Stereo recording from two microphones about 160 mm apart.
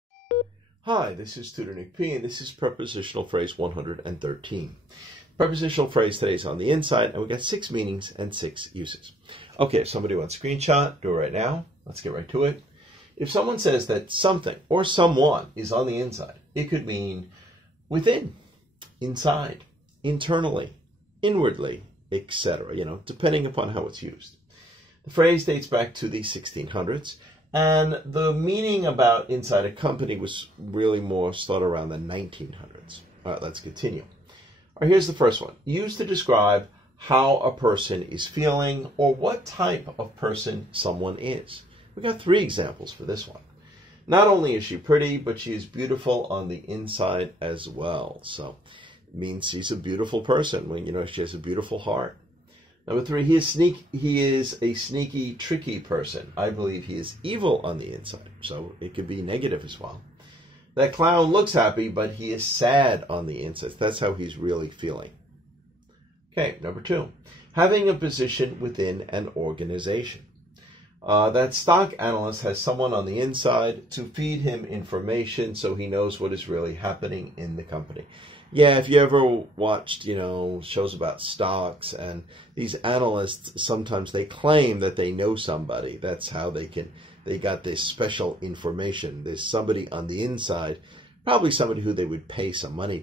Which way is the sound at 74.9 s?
30° right (ahead or behind).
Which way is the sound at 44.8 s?
25° right (ahead or behind).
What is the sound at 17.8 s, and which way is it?
Speech, 30° right (ahead or behind).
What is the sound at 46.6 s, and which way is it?
Speech, 35° right (ahead or behind).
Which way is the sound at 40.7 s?
35° right (ahead or behind).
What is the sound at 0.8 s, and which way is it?
Speech, 30° right (ahead or behind).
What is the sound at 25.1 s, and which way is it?
Speech, 20° right (ahead or behind).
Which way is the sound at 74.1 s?
20° right (ahead or behind).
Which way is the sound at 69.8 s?
30° right (ahead or behind).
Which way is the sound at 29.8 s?
35° right (ahead or behind).